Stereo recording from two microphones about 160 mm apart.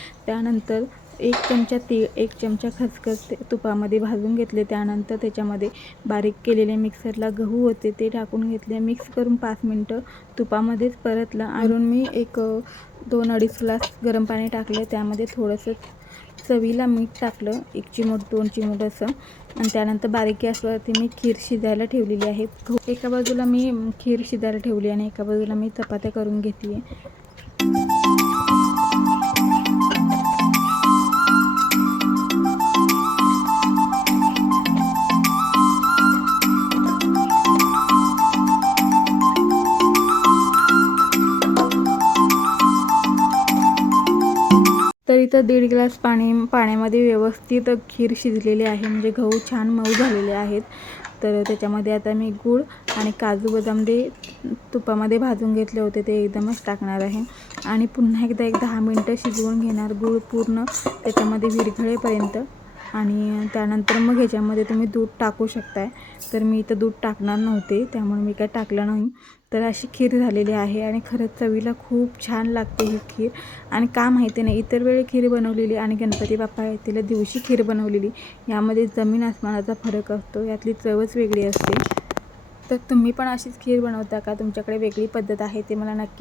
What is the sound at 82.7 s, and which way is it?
Speech, 15° left (ahead or behind).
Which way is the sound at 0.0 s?
5° left (ahead or behind).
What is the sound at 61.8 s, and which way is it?
Speech, 15° left (ahead or behind).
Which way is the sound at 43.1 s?
Centre (ahead or behind).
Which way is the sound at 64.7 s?
15° left (ahead or behind).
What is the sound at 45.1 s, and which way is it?
Speech, 25° left (ahead or behind).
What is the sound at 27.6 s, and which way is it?
Music, centre (ahead or behind).